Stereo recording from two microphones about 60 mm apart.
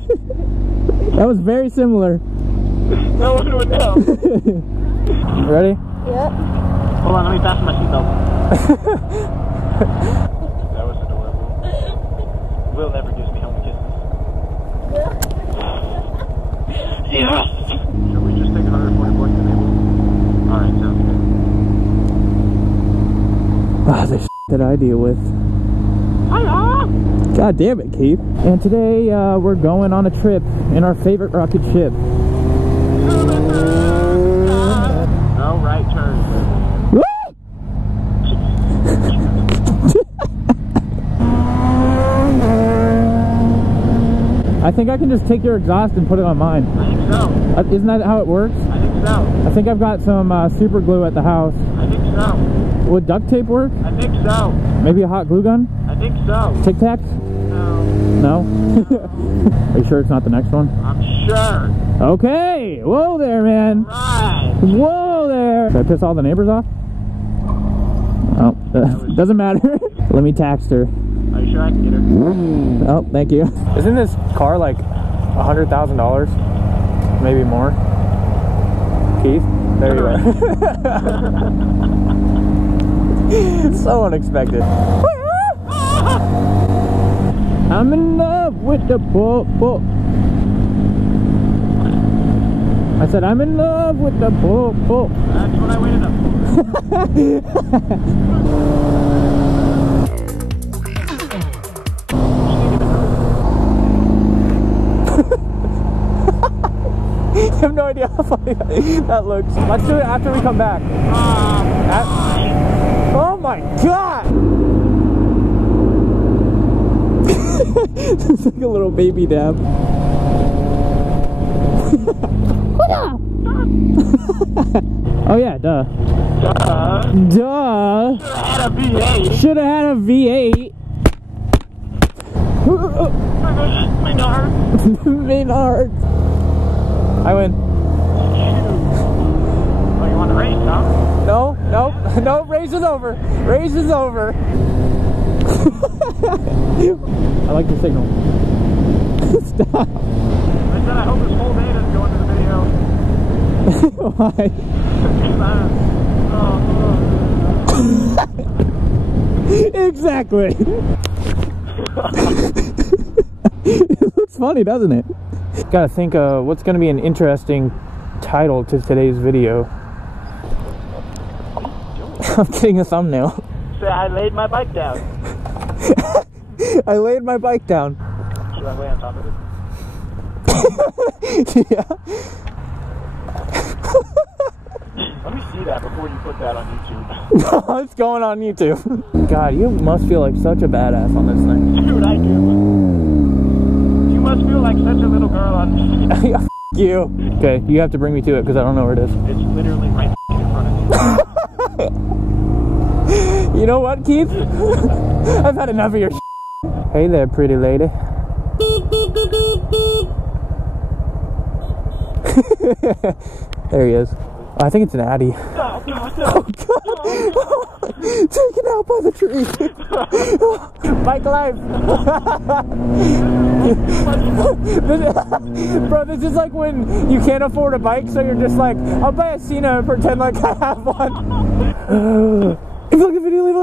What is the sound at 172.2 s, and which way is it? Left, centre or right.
Speech, right.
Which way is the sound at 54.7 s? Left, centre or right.
Right.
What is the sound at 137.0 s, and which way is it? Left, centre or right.
Vehicle, right.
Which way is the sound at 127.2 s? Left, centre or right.
Right.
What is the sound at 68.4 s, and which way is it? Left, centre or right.
Speech, right.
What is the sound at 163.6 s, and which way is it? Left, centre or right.
Speech, right.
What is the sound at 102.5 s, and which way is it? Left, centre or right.
Vehicle, centre.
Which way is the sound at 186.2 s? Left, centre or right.
Left.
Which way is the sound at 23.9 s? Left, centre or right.
Right.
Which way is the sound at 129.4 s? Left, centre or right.
Right.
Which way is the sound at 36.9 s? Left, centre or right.
Right.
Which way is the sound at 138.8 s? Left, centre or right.
Right.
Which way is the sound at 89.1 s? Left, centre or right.
Right.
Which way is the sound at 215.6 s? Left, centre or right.
Left.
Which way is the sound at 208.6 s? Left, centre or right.
Right.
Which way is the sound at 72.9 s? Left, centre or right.
Right.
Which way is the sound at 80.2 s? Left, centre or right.
Right.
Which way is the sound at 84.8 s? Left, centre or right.
Right.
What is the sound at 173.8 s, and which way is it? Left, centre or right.
Speech, left.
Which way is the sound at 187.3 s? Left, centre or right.
Right.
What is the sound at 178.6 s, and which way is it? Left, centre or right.
Speech, left.